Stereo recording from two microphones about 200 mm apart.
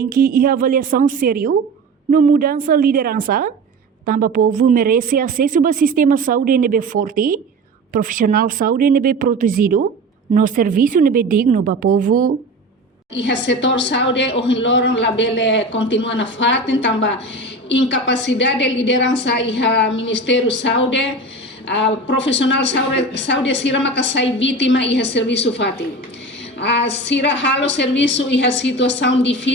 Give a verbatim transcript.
em que a avaliação séria no mudança de liderança, também o povo merece acesso ao sistema de saúde N B forte, profissional de saúde N B protegido, no serviço N B digno para o povo. E o setor saúde, o Hinloron, labele continua na fatem também incapacidade de liderança e o Ministério da Saúde, a profissional saúde, saúde sira maka sai vítima e o serviço fatem. A sira halo serviço e a situação difícil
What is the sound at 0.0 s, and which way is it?
A woman's voice, 45° right (ahead or behind).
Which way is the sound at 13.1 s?
60° left (ahead or behind).